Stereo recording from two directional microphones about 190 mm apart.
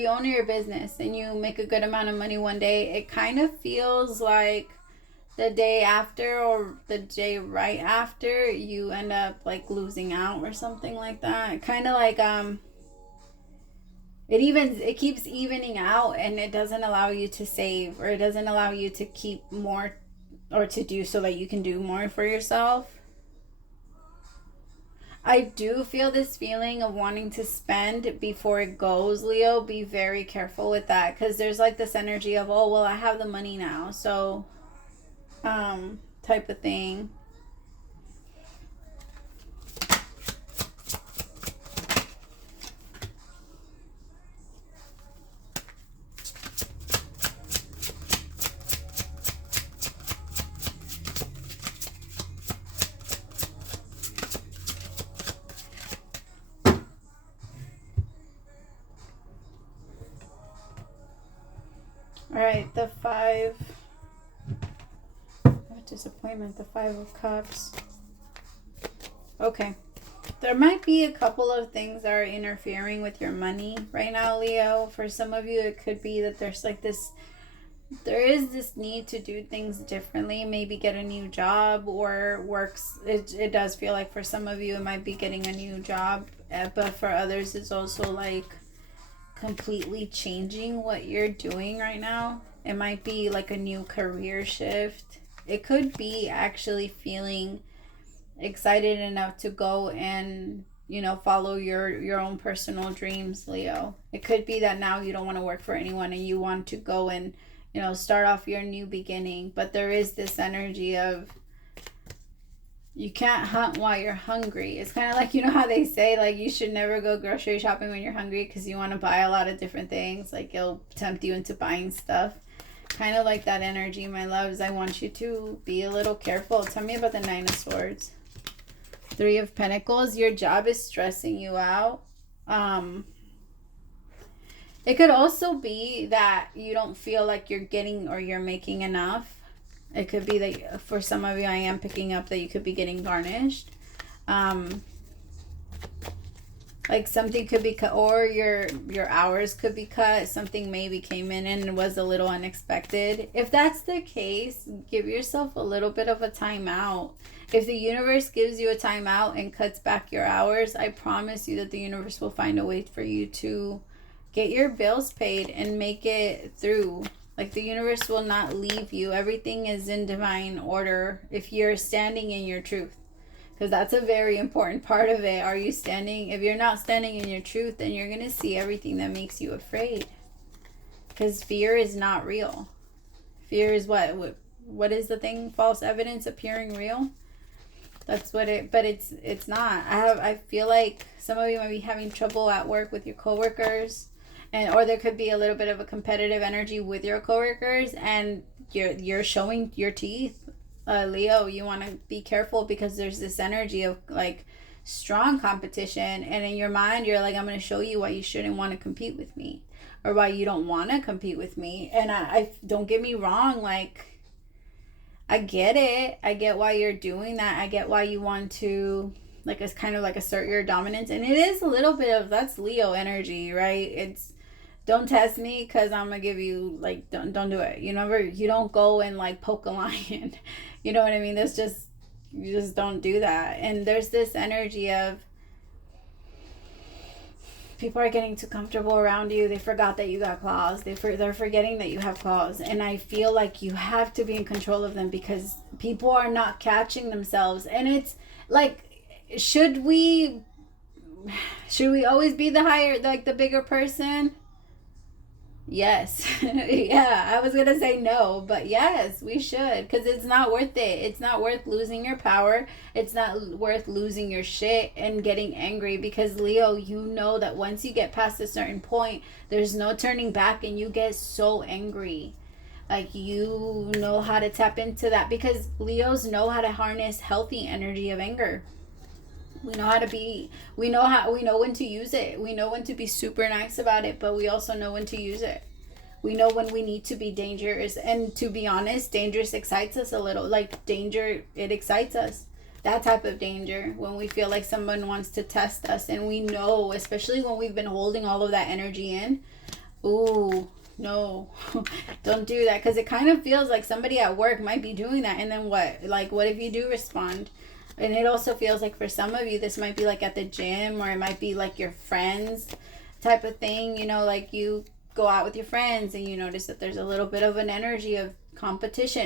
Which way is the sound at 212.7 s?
45° right (ahead or behind).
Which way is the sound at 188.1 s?
45° right (ahead or behind).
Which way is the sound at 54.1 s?
20° right (ahead or behind).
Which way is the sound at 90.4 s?
45° right (ahead or behind).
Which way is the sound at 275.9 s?
45° right (ahead or behind).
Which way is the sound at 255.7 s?
45° right (ahead or behind).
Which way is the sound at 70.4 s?
45° right (ahead or behind).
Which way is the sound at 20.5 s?
45° right (ahead or behind).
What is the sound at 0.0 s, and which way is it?
A woman's voice, 45° right (ahead or behind).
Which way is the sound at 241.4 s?
45° right (ahead or behind).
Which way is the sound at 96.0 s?
45° right (ahead or behind).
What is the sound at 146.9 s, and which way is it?
Speech, 40° right (ahead or behind).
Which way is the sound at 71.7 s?
45° right (ahead or behind).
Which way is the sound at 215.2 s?
45° right (ahead or behind).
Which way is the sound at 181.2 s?
45° right (ahead or behind).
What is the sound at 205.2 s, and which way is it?
Speech, 45° right (ahead or behind).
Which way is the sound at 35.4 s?
35° right (ahead or behind).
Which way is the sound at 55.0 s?
15° right (ahead or behind).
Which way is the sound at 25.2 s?
45° right (ahead or behind).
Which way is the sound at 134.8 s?
45° right (ahead or behind).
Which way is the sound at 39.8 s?
15° right (ahead or behind).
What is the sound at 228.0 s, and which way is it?
Speech, 45° right (ahead or behind).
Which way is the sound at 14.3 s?
45° right (ahead or behind).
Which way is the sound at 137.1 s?
45° right (ahead or behind).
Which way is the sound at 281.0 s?
45° right (ahead or behind).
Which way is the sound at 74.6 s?
45° right (ahead or behind).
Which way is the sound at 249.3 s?
45° right (ahead or behind).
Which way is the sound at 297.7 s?
45° right (ahead or behind).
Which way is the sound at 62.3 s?
40° right (ahead or behind).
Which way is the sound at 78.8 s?
45° right (ahead or behind).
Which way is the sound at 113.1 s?
45° right (ahead or behind).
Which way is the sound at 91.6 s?
45° right (ahead or behind).